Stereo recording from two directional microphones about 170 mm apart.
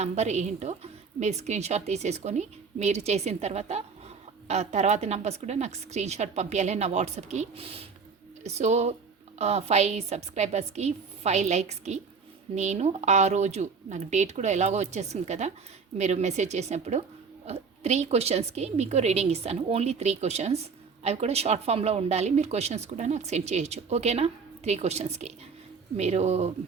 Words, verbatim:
Number ఏంటో మీరు screen shot తీసేసుకొని మీరు చేసిన తర్వాత తర్వాత నంబర్స్ కూడా నాకు స్క్రీన్ షాట్ పంపించాలి నా వాట్సాప్కి. సో ఫైవ్ సబ్స్క్రైబర్స్కి ఫైవ్ లైక్స్కి నేను ఆ రోజు నాకు డేట్ కూడా ఎలాగో వచ్చేస్తుంది కదా మీరు మెసేజ్ చేసినప్పుడు, త్రీ క్వశ్చన్స్కి మీకు రీడింగ్ ఇస్తాను. ఓన్లీ త్రీ క్వశ్చన్స్, అవి కూడా షార్ట్ ఫామ్లో ఉండాలి. మీరు క్వశ్చన్స్ కూడా నాకు సెండ్ చేయొచ్చు, ఓకేనా? త్రీ క్వశ్చన్స్కి మీరు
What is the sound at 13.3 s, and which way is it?
A woman's voice, 40° right (ahead or behind).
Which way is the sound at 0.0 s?
40° right (ahead or behind).